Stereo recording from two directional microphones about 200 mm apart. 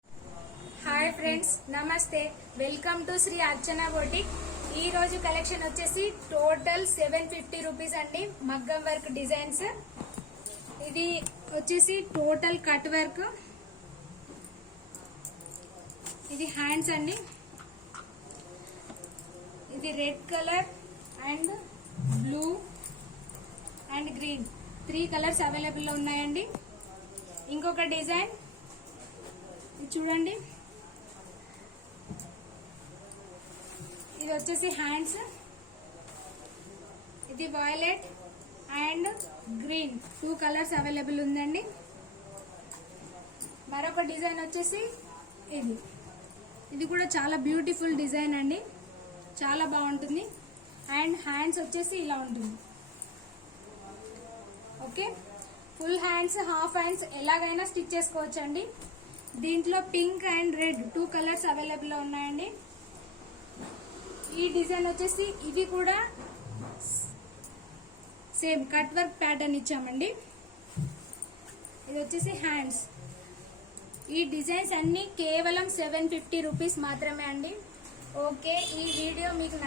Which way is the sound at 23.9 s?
35° right (ahead or behind).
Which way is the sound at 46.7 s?
50° right (ahead or behind).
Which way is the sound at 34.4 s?
30° right (ahead or behind).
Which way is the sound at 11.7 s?
40° right (ahead or behind).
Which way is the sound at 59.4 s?
40° right (ahead or behind).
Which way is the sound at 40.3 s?
40° right (ahead or behind).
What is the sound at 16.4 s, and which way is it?
A woman's voice, 40° right (ahead or behind).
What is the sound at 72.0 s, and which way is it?
A woman's voice, 40° right (ahead or behind).